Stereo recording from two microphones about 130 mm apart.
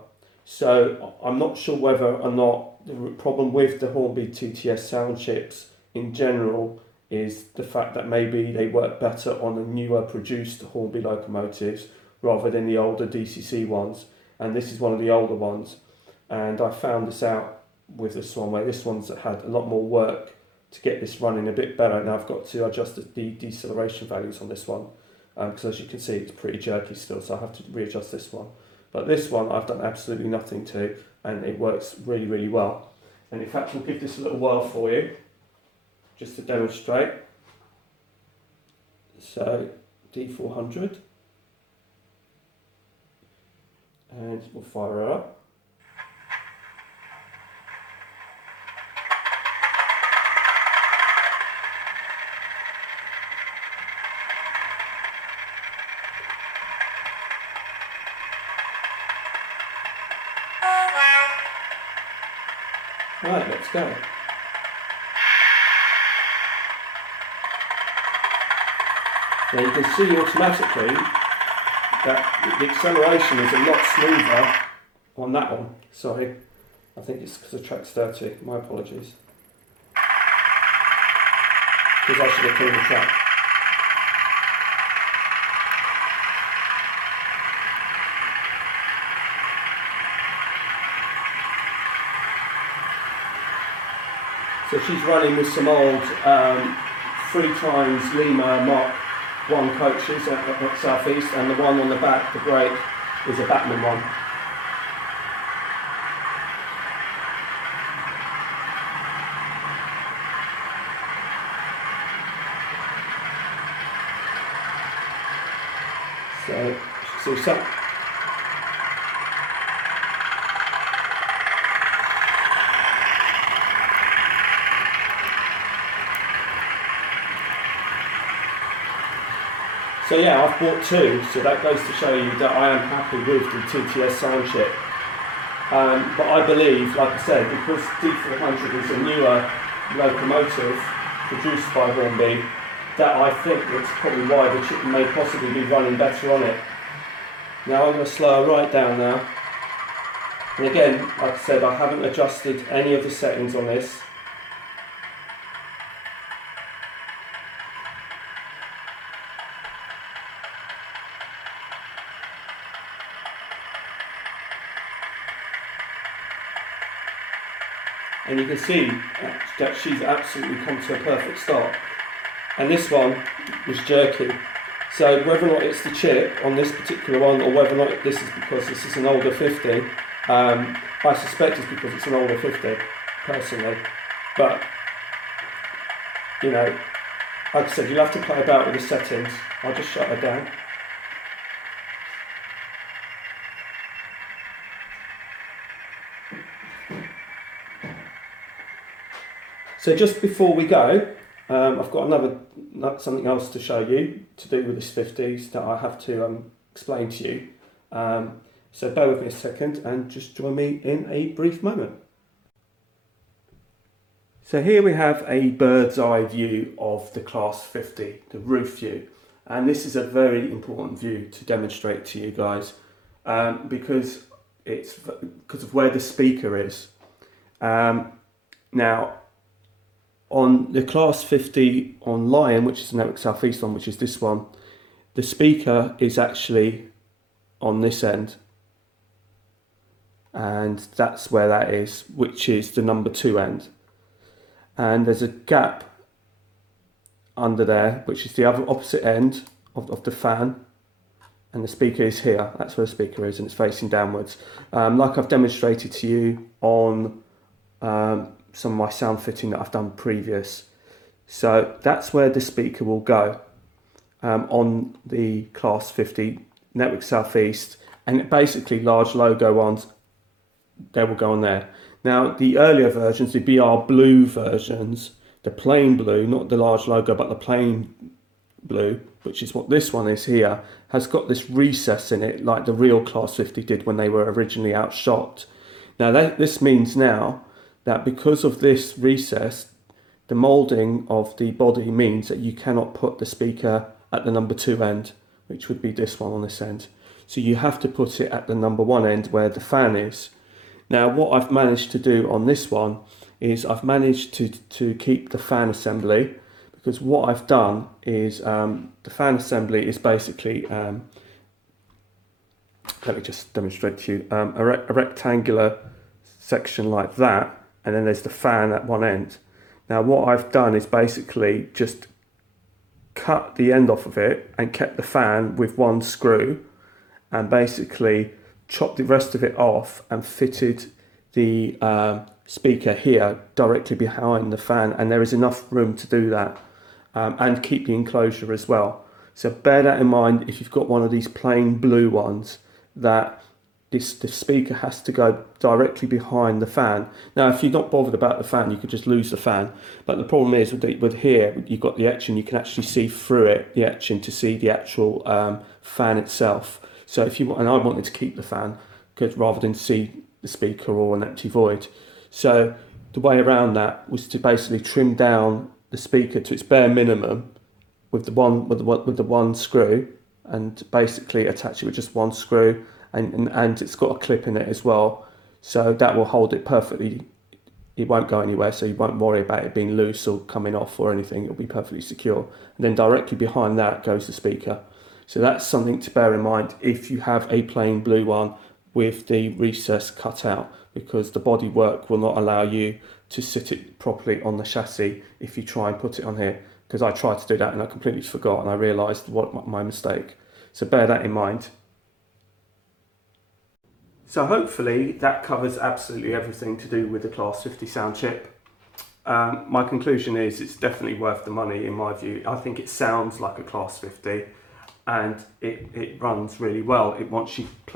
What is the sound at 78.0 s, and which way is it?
Speech, 35° left (ahead or behind).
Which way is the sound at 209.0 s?
40° left (ahead or behind).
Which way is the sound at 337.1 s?
35° right (ahead or behind).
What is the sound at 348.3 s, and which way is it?
Speech, 40° right (ahead or behind).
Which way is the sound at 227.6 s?
20° right (ahead or behind).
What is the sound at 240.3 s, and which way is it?
Speech, 35° right (ahead or behind).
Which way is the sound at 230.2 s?
30° right (ahead or behind).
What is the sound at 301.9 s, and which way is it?
Speech, 35° right (ahead or behind).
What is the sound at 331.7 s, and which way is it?
Speech, 50° right (ahead or behind).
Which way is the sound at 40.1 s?
45° left (ahead or behind).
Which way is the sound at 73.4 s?
80° right.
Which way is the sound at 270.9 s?
40° right (ahead or behind).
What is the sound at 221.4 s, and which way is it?
Speech, 50° right (ahead or behind).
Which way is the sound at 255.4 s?
30° right (ahead or behind).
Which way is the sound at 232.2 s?
30° right (ahead or behind).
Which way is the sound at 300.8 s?
60° right (ahead or behind).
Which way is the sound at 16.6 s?
35° left (ahead or behind).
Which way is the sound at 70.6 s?
50° right (ahead or behind).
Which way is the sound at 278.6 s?
55° right (ahead or behind).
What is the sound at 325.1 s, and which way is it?
Speech, 20° right (ahead or behind).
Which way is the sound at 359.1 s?
45° right (ahead or behind).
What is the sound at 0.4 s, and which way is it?
Speech, 35° left (ahead or behind).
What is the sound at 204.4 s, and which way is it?
Speech, 40° left (ahead or behind).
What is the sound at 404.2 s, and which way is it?
Speech, 15° left (ahead or behind).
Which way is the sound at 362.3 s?
50° right (ahead or behind).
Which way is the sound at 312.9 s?
35° right (ahead or behind).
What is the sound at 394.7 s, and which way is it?
Speech, 30° right (ahead or behind).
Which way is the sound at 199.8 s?
30° left (ahead or behind).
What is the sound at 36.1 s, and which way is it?
Speech, 50° left (ahead or behind).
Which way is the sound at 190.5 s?
10° right (ahead or behind).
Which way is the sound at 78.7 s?
50° left (ahead or behind).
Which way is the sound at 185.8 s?
15° right (ahead or behind).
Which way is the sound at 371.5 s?
30° right (ahead or behind).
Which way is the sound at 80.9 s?
90° right.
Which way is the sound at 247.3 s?
35° right (ahead or behind).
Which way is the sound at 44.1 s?
40° left (ahead or behind).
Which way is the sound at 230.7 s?
55° right (ahead or behind).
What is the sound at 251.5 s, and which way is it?
Speech, 35° right (ahead or behind).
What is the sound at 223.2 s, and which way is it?
Speech, 20° right (ahead or behind).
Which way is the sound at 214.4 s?
15° right (ahead or behind).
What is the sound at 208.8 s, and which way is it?
Speech, 50° left (ahead or behind).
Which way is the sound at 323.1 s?
20° right (ahead or behind).